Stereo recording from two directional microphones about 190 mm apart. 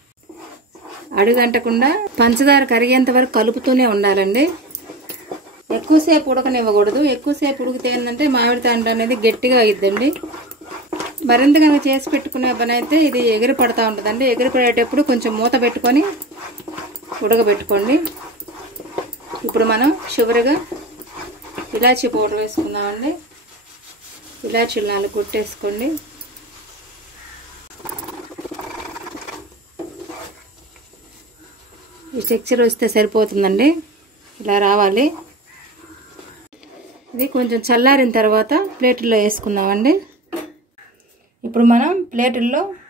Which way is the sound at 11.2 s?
60° right (ahead or behind).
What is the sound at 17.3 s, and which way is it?
Speech, 55° right (ahead or behind).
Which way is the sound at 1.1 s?
55° right (ahead or behind).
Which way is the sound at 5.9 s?
50° right (ahead or behind).